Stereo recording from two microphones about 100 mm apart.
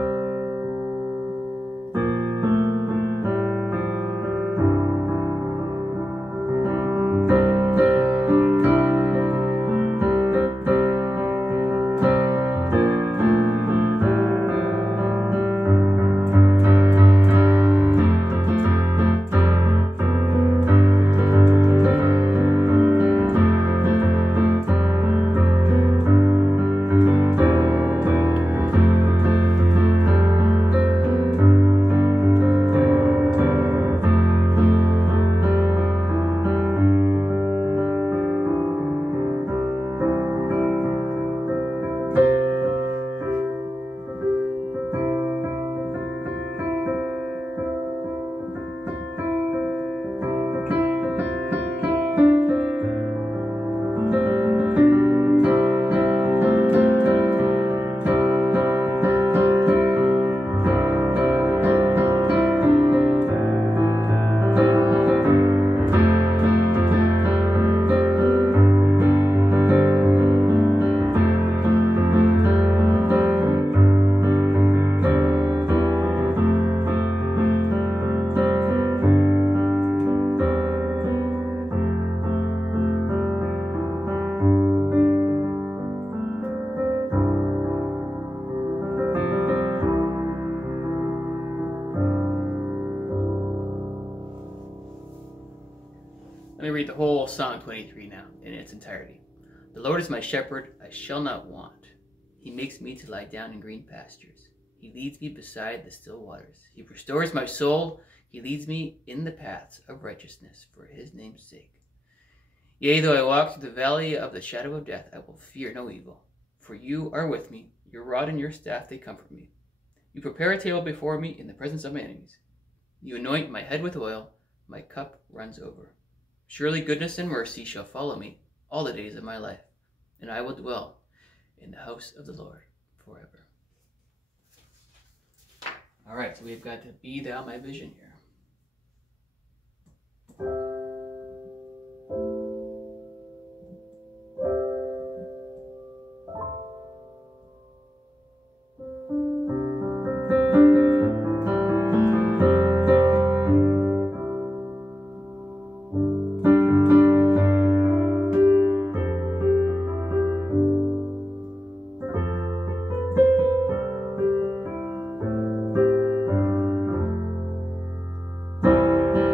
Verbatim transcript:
Let me read the whole Psalm twenty-three now in its entirety. The Lord is my shepherd, I shall not want. He makes me to lie down in green pastures. He leads me beside the still waters. He restores my soul. He leads me in the paths of righteousness for his name's sake. Yea, though I walk through the valley of the shadow of death, I will fear no evil. For you are with me. Your rod and your staff, they comfort me. You prepare a table before me in the presence of my enemies. You anoint my head with oil. My cup runs over. Surely goodness and mercy shall follow me all the days of my life, and I will dwell in the house of the Lord forever. All right, so we've got to Be Thou My Vision here.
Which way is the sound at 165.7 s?
25° right (ahead or behind).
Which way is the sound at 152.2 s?
15° right (ahead or behind).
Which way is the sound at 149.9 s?
15° right (ahead or behind).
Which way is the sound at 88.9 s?
15° right (ahead or behind).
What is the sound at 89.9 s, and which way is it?
Music, 35° right (ahead or behind).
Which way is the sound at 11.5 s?
25° right (ahead or behind).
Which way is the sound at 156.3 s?
20° right (ahead or behind).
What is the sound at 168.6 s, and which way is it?
Music, 20° right (ahead or behind).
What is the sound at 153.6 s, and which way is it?
Music, 25° right (ahead or behind).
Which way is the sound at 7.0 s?
25° right (ahead or behind).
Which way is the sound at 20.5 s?
20° right (ahead or behind).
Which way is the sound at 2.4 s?
30° right (ahead or behind).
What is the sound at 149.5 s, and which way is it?
Music, 35° right (ahead or behind).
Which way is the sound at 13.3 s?
15° right (ahead or behind).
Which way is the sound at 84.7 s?
20° right (ahead or behind).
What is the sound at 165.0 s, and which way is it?
Keyboard, 20° right (ahead or behind).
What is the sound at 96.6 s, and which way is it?
Speech, 10° left (ahead or behind).